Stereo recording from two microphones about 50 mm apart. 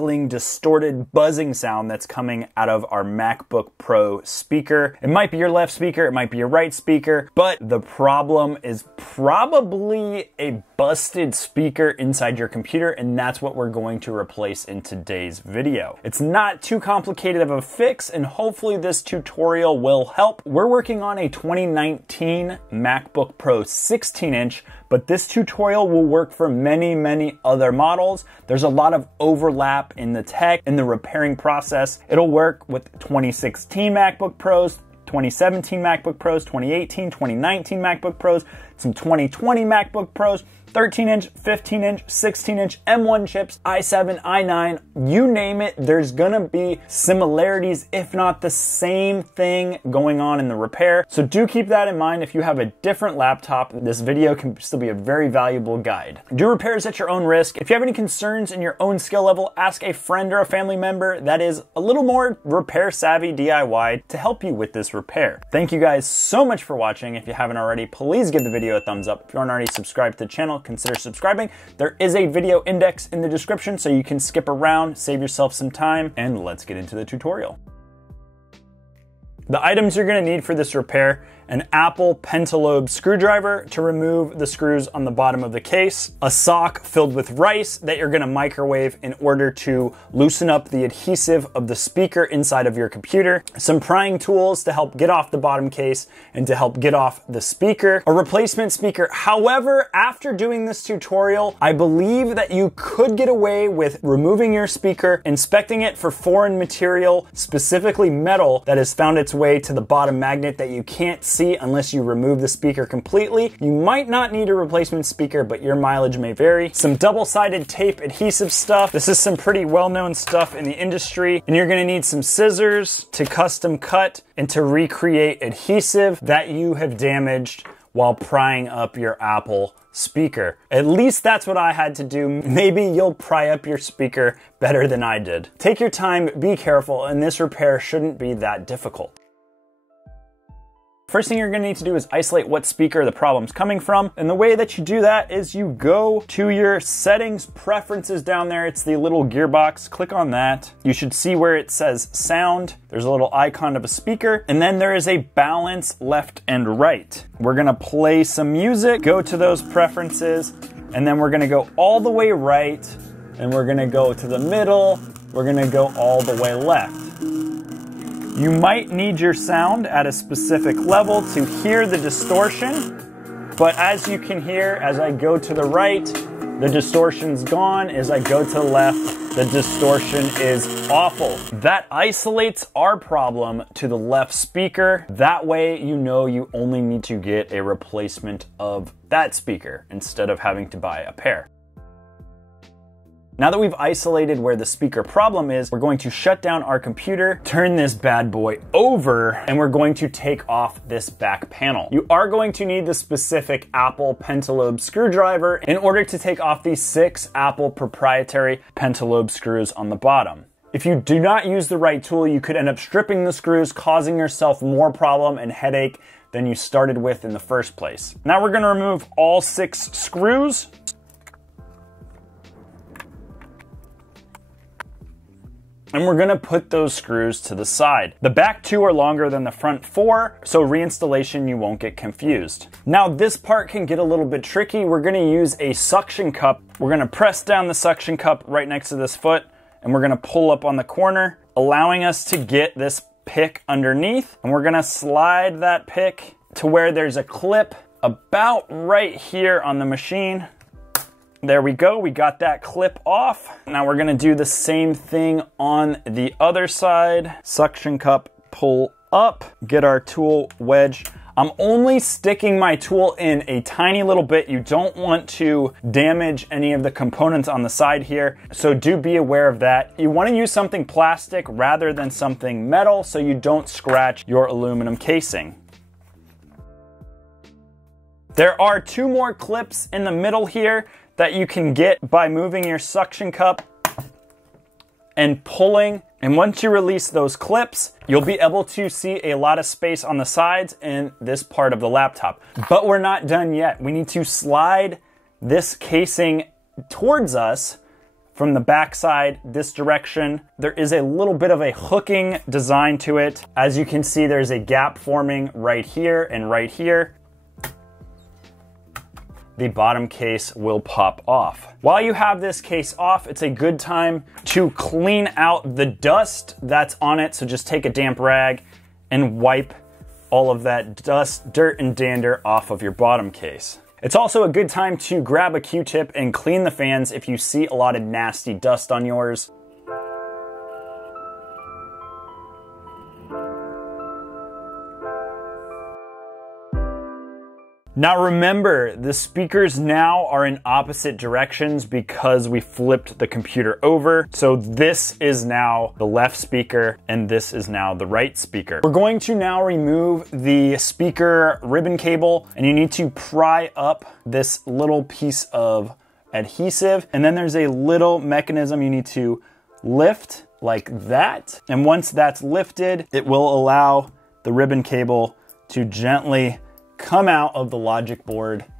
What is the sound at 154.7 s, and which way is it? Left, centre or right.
Speech, centre.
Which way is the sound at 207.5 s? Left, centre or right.
Centre.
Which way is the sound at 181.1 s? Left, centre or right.
Centre.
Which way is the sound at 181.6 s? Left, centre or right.
Right.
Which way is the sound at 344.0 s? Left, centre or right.
Right.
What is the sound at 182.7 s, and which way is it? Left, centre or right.
Speech, centre.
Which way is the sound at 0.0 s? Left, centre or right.
Centre.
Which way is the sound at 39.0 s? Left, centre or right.
Centre.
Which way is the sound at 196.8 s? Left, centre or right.
Right.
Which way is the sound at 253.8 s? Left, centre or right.
Centre.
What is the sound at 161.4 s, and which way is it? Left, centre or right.
Speech, centre.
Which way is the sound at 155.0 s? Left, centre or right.
Centre.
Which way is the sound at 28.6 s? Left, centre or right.
Centre.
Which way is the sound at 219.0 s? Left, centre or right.
Centre.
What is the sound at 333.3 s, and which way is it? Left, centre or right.
Music, centre.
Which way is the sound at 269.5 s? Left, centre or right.
Centre.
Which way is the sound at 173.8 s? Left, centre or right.
Centre.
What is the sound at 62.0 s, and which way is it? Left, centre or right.
Speech, centre.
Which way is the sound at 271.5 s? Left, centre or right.
Centre.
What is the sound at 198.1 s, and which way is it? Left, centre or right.
Speech, right.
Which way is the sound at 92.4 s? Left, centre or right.
Centre.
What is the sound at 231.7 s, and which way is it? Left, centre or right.
Speech, right.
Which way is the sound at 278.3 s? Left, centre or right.
Centre.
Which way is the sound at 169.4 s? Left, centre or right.
Centre.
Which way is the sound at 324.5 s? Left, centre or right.
Centre.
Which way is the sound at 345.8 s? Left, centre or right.
Right.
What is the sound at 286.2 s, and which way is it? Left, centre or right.
Speech, centre.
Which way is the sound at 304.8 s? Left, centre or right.
Centre.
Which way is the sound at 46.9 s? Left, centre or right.
Centre.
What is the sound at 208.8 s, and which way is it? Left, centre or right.
Speech, right.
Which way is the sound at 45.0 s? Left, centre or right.
Right.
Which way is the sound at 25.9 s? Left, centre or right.
Centre.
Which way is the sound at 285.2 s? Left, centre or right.
Centre.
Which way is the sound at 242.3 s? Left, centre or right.
Centre.